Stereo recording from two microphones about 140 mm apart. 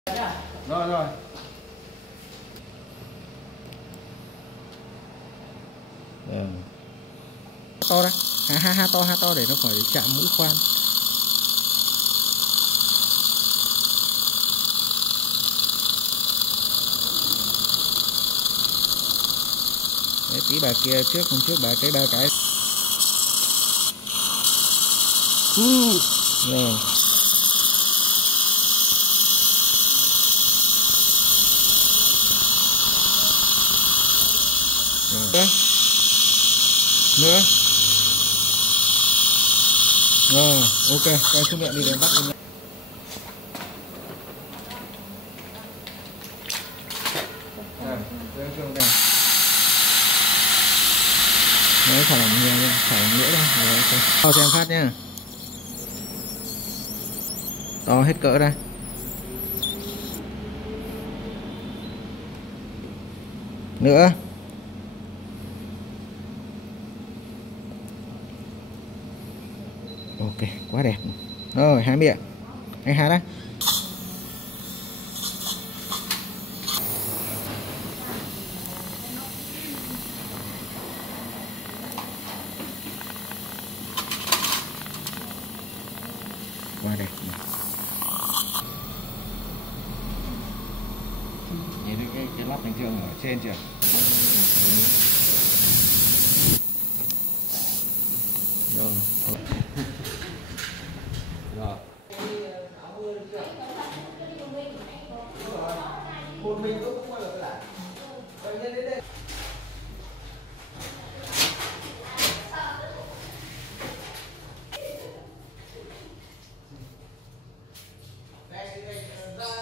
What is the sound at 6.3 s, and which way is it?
Speech, 55° left (ahead or behind).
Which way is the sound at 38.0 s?
15° left (ahead or behind).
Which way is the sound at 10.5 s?
15° left (ahead or behind).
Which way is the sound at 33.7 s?
10° left (ahead or behind).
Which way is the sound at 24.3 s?
10° left (ahead or behind).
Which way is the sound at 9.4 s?
15° left (ahead or behind).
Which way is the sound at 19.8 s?
45° left (ahead or behind).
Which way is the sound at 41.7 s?
10° left (ahead or behind).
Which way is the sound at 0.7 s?
10° left (ahead or behind).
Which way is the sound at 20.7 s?
45° left (ahead or behind).